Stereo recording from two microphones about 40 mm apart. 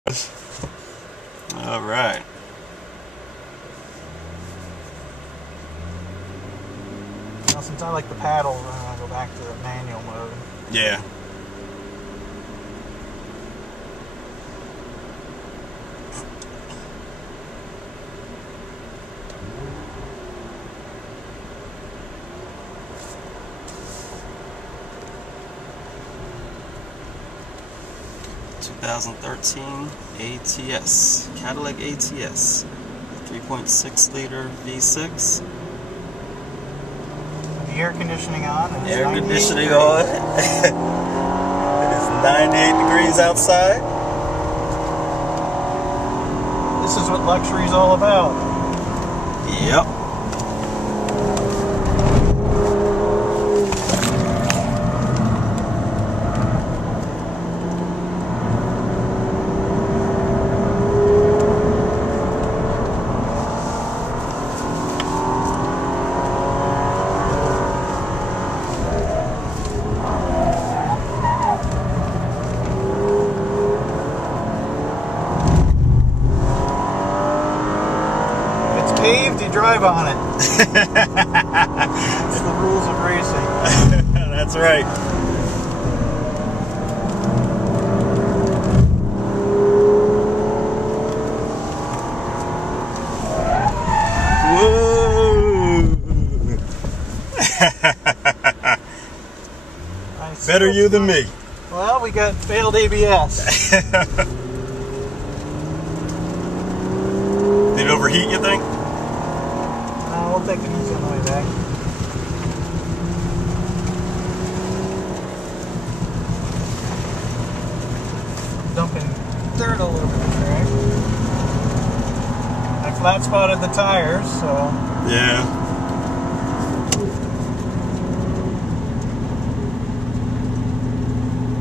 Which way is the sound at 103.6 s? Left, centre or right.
Left.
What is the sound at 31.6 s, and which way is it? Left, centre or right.
Speech, centre.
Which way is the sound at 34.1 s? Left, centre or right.
Centre.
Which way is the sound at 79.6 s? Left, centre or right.
Centre.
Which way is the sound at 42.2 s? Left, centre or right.
Left.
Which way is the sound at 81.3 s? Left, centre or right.
Left.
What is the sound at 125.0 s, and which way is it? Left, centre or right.
Speech, centre.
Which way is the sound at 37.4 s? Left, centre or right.
Right.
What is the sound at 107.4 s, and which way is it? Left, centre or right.
Vehicle, centre.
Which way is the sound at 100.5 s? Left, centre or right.
Centre.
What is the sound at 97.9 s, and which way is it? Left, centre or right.
Quack, centre.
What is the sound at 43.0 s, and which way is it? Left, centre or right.
Speech, centre.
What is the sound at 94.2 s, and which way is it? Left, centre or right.
Vehicle, left.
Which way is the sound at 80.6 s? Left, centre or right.
Left.